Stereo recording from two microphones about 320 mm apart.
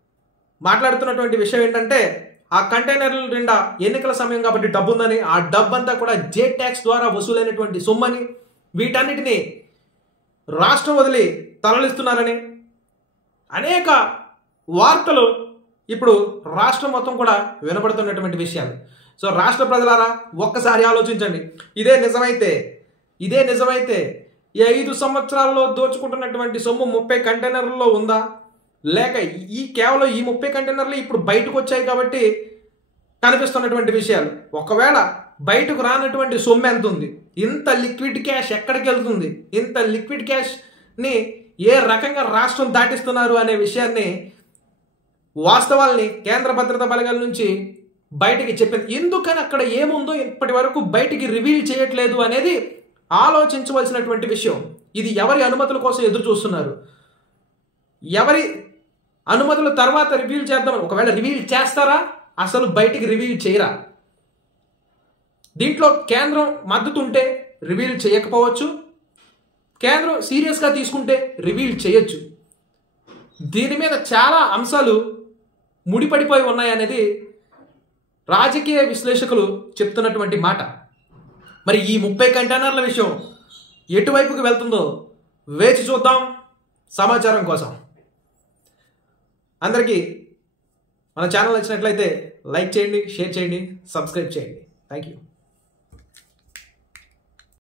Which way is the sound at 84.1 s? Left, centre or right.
Centre.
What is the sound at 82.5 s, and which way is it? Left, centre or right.
A man's voice, centre.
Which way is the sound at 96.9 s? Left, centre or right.
Centre.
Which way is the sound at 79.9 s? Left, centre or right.
Centre.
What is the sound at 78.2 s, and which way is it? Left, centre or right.
Speech, centre.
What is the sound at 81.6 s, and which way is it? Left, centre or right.
Speech, centre.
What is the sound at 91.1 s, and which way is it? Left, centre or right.
Speech, centre.